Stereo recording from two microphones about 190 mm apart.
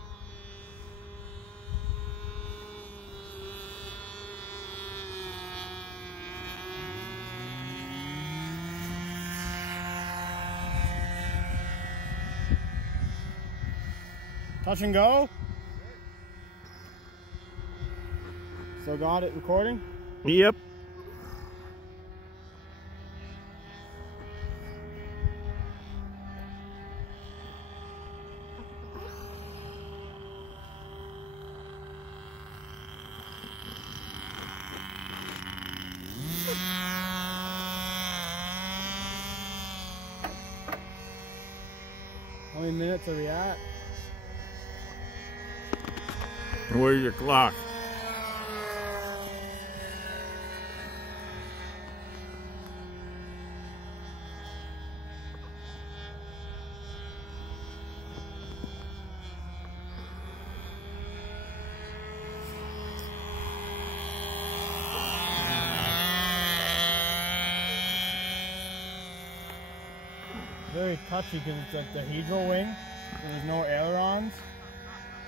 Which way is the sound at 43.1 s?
50° right (ahead or behind).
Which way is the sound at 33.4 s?
5° right (ahead or behind).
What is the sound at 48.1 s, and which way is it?
Vehicle, 20° left (ahead or behind).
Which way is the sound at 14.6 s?
55° right (ahead or behind).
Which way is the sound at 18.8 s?
45° right (ahead or behind).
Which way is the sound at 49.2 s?
40° right (ahead or behind).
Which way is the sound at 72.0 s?
40° right (ahead or behind).